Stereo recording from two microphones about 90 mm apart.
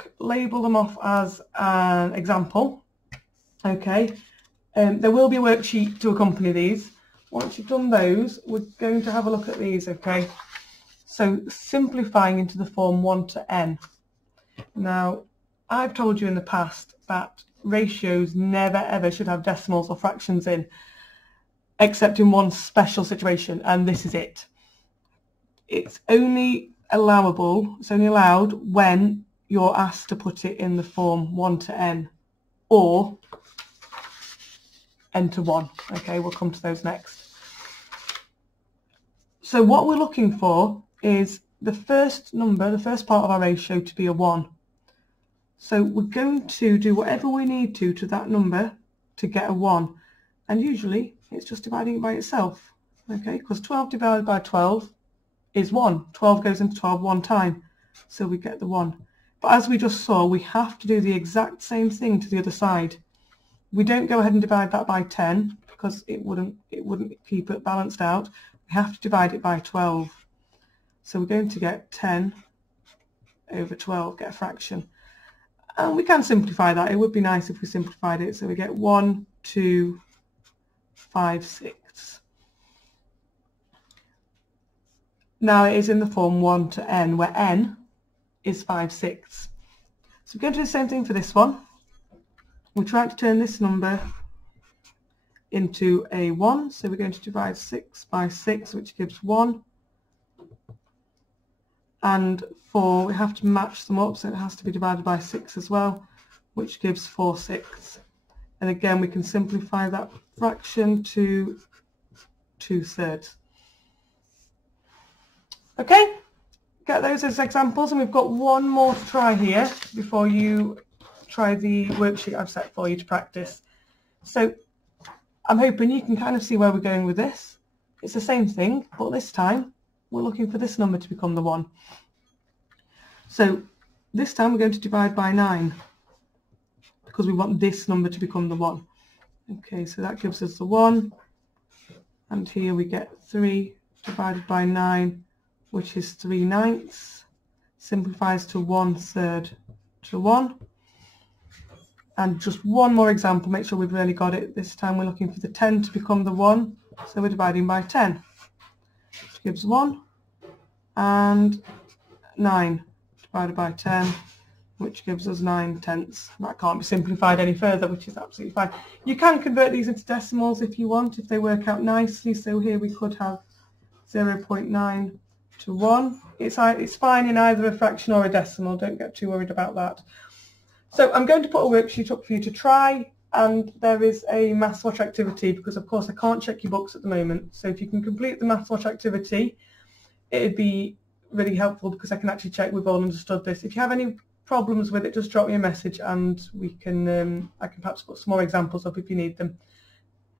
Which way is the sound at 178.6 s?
Centre (ahead or behind).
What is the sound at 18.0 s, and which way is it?
Speech, 15° left (ahead or behind).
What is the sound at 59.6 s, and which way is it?
Speech, 25° left (ahead or behind).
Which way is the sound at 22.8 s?
30° left (ahead or behind).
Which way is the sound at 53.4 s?
30° left (ahead or behind).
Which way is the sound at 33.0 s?
30° left (ahead or behind).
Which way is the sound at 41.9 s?
40° left (ahead or behind).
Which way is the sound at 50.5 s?
35° left (ahead or behind).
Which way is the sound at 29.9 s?
20° left (ahead or behind).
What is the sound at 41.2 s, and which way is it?
A woman's voice, 25° left (ahead or behind).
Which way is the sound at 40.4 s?
Centre (ahead or behind).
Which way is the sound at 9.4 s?
30° left (ahead or behind).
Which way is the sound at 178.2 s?
15° left (ahead or behind).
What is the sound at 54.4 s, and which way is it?
Speech, 40° left (ahead or behind).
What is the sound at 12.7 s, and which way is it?
Speech, centre (ahead or behind).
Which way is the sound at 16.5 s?
5° left (ahead or behind).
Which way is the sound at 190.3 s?
15° left (ahead or behind).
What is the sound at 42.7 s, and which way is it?
Speech, 35° left (ahead or behind).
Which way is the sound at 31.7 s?
25° left (ahead or behind).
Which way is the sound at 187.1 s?
Centre (ahead or behind).